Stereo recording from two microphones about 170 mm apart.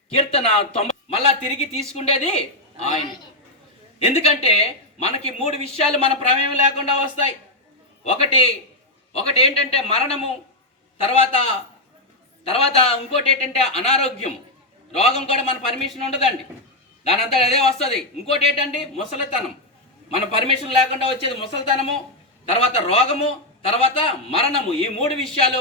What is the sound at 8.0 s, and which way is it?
Speech, 40° left (ahead or behind).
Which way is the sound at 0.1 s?
35° left (ahead or behind).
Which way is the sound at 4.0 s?
35° left (ahead or behind).